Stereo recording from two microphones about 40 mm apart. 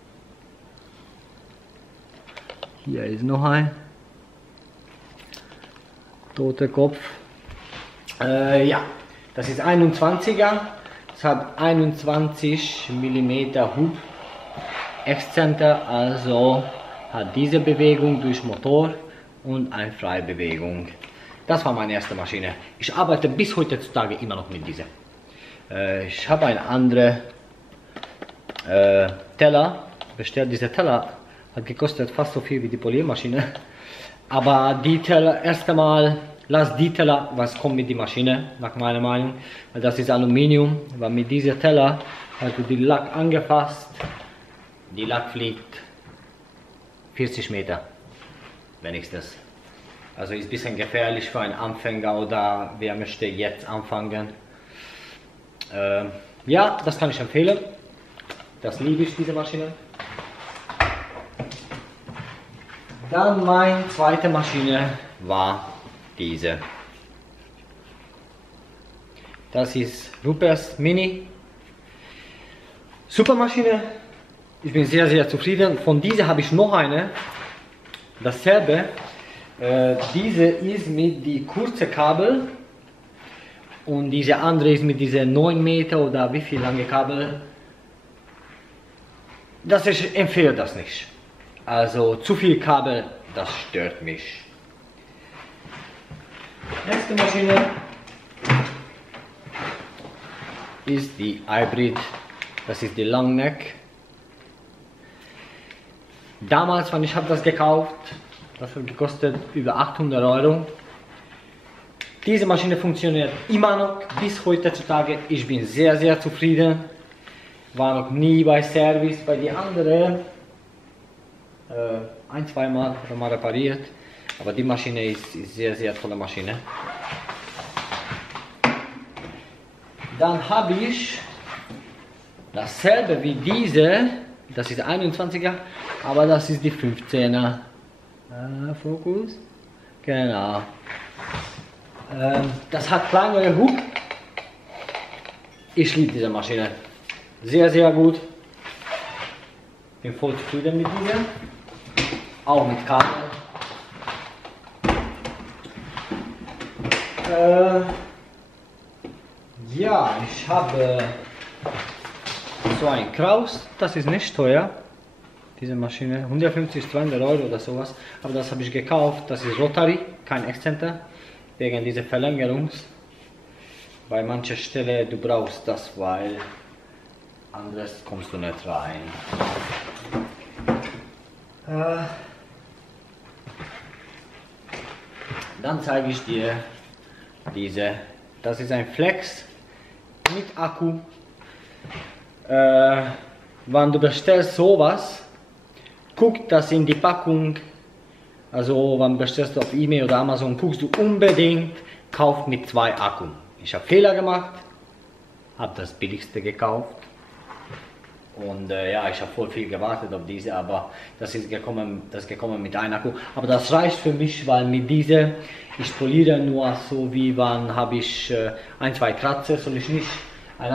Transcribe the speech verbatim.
Hier ist noch ein toter Kopf. Äh, ja, das ist einundzwanziger. Es hat einundzwanzig Millimeter Hub Exzenter, also hat diese Bewegung durch Motor und eine freie Bewegung. Das war meine erste Maschine. Ich arbeite bis heutzutage immer noch mit dieser. Äh, ich habe einen anderen äh, Teller bestellt. Dieser Teller hat gekostet fast so viel wie die Poliermaschine. Aber die Teller, erst einmal, lass die Teller, was kommt mit der Maschine, nach meiner Meinung. Das ist Aluminium, weil mit dieser Teller hast du den Lack angefasst. Die Lack fliegt vierzig Meter, wenigstens. Also ist ein bisschen gefährlich für einen Anfänger oder wer möchte jetzt anfangen. Äh, ja, das kann ich empfehlen. Das liebe ich, diese Maschine. Dann meine zweite Maschine war diese. Das ist Ruppers Mini. Super Maschine. Ich bin sehr, sehr zufrieden. Von dieser habe ich noch eine. Dasselbe. Äh, diese ist mit die kurzen Kabel. Und diese andere ist mit diesen neun Meter oder wie viel lange Kabel. Das ich empfehle das nicht. Also zu viel Kabel, das stört mich. Nächste Maschine ist die Hybrid. Das ist die Langneck. Damals, wenn ich habe das gekauft, das hat gekostet über achthundert Euro. Diese Maschine funktioniert immer noch bis heutzutage. Ich bin sehr, sehr zufrieden. War noch nie bei Service. Bei den anderen äh, ein, zweimal mal repariert. Aber die Maschine ist, ist sehr, sehr tolle Maschine. Dann habe ich dasselbe wie diese. Das ist einundzwanziger, aber das ist die fünfzehner. Äh, Fokus. Genau. Äh, das hat kleinere Hub. Ich liebe diese Maschine. Sehr, sehr gut. Bin voll zufrieden mit dieser. Auch mit Kabel. Äh, ja, ich habe so ein Kraus. Das ist nicht teuer. Diese Maschine. hundertfünfzig, zweihundert Euro oder sowas. Aber das habe ich gekauft. Das ist Rotary, kein Exzenter. Wegen dieser Verlängerung. Bei mancher Stelle du brauchst das, weil anders kommst du nicht rein. Äh, dann zeige ich dir diese. Das ist ein Flex mit Akku. Äh, wenn du bestellst sowas, guck, dass in die Packung, also wenn du bestellst auf eBay oder Amazon, guckst du unbedingt, kauf mit zwei Akku. Ich habe Fehler gemacht, habe das billigste gekauft. Und äh, ja, ich habe voll viel gewartet auf diese, aber das ist gekommen, das ist gekommen mit einem Akku. Aber das reicht für mich, weil mit dieser, ich poliere nur so wie wann habe ich äh, ein, zwei Kratzer, soll ich nicht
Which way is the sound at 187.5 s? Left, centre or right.
Centre.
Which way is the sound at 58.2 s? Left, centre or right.
Centre.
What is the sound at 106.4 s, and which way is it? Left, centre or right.
A man's voice, centre.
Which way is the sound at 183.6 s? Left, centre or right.
Centre.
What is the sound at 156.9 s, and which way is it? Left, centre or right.
Speech, centre.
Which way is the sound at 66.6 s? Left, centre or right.
Centre.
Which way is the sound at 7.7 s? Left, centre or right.
Centre.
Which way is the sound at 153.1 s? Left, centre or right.
Centre.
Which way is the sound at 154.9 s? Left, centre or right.
Centre.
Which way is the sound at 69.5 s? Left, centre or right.
Centre.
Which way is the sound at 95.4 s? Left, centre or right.
Centre.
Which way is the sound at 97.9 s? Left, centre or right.
Centre.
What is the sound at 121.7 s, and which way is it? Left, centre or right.
Speech, centre.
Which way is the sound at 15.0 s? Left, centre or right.
Centre.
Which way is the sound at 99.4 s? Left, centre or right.
Centre.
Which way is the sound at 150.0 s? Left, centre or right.
Centre.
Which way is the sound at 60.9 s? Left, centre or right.
Centre.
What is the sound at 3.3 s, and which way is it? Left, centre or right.
Speech, centre.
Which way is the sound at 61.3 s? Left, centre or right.
Centre.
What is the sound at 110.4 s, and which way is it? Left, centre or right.
Speech, centre.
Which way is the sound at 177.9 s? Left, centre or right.
Centre.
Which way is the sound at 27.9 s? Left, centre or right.
Centre.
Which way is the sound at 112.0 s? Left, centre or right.
Centre.